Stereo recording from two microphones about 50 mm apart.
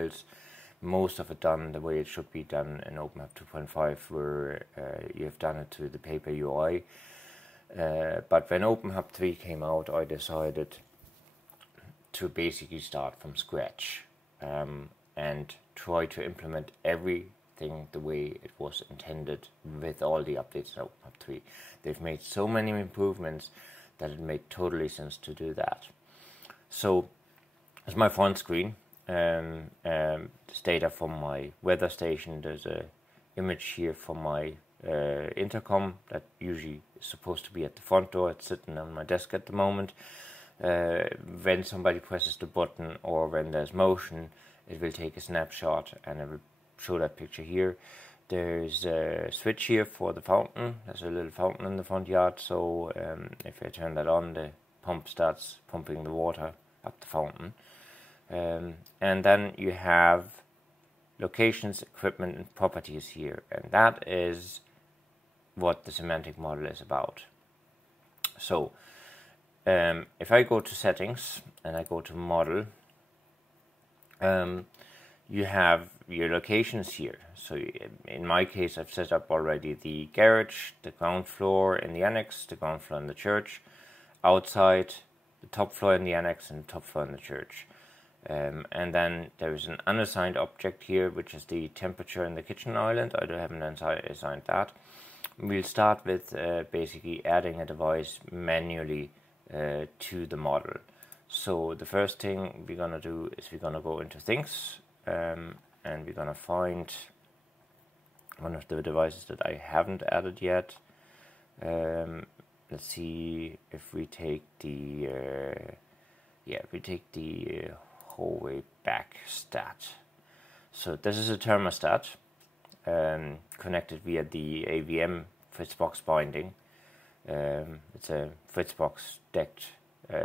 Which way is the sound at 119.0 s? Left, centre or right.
Left.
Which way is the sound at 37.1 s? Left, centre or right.
Right.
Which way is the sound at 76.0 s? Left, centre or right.
Centre.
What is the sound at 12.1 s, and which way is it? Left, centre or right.
Speech, right.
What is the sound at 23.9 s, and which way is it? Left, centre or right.
Speech, left.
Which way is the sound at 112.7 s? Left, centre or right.
Left.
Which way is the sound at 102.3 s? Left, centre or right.
Centre.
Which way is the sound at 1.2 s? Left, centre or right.
Centre.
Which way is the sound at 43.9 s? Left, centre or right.
Left.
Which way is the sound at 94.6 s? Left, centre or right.
Left.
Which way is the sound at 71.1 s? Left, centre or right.
Left.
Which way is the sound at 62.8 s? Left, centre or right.
Left.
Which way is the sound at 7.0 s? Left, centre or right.
Centre.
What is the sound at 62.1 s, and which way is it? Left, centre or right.
Speech, centre.